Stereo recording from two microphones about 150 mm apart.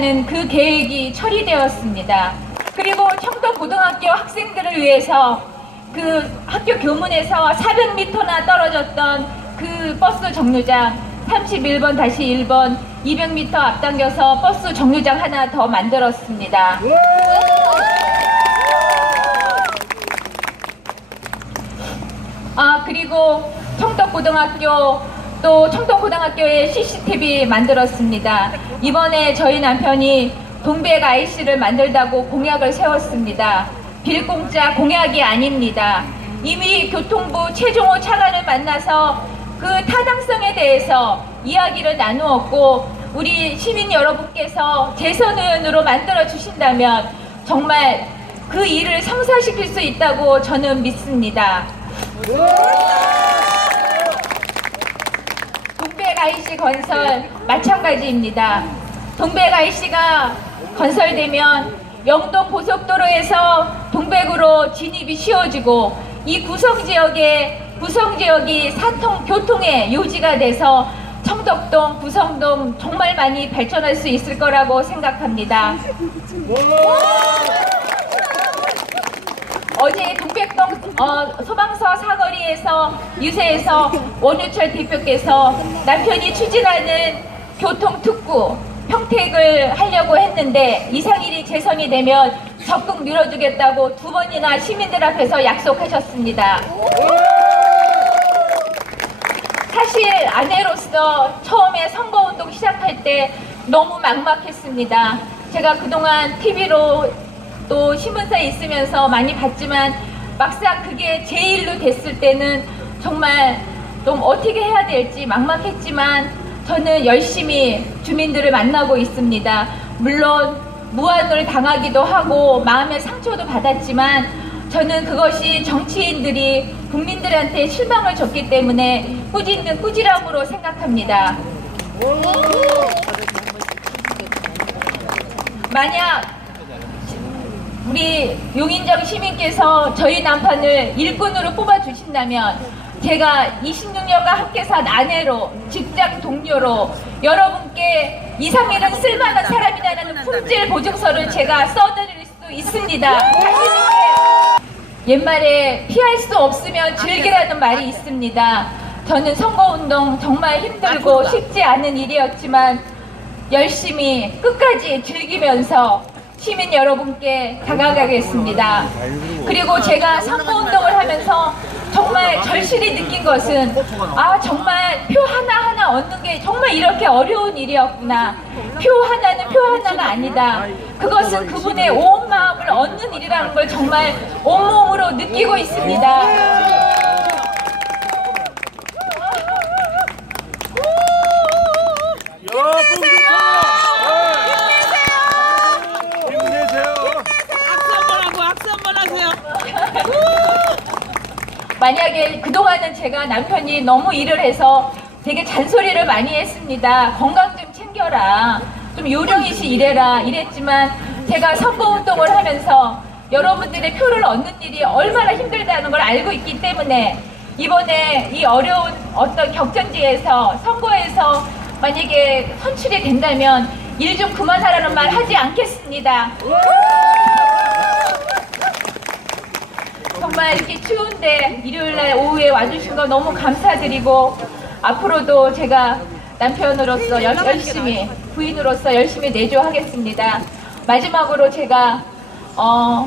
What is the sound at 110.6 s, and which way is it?
A woman's voice, centre (ahead or behind).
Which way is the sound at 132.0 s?
75° right (ahead or behind).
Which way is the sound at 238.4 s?
5° left (ahead or behind).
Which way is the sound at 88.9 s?
Centre (ahead or behind).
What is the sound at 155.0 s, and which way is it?
A woman's voice, centre (ahead or behind).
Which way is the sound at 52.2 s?
90° right.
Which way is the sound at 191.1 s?
40° right (ahead or behind).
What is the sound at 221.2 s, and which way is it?
A woman's voice, centre (ahead or behind).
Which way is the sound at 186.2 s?
85° right.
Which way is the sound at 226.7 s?
25° left (ahead or behind).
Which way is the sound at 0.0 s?
5° left (ahead or behind).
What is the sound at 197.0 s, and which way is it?
Run, 25° left (ahead or behind).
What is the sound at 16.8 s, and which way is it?
Speech, 90° right.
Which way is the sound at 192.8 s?
30° left (ahead or behind).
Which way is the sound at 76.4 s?
90° right.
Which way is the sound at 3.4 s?
5° left (ahead or behind).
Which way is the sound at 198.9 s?
40° right (ahead or behind).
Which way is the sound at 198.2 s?
40° right (ahead or behind).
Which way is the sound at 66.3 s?
5° left (ahead or behind).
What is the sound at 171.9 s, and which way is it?
Vehicle, centre (ahead or behind).